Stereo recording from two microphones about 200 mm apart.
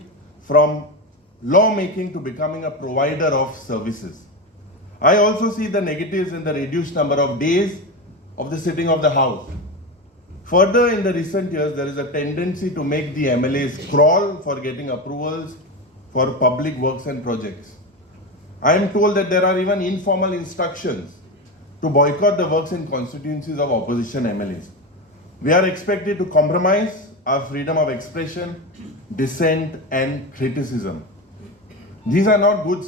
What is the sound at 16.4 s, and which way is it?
Speech, 40° left (ahead or behind).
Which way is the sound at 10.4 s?
40° left (ahead or behind).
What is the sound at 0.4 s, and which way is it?
A man's voice, 40° left (ahead or behind).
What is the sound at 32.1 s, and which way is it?
Speech, 40° left (ahead or behind).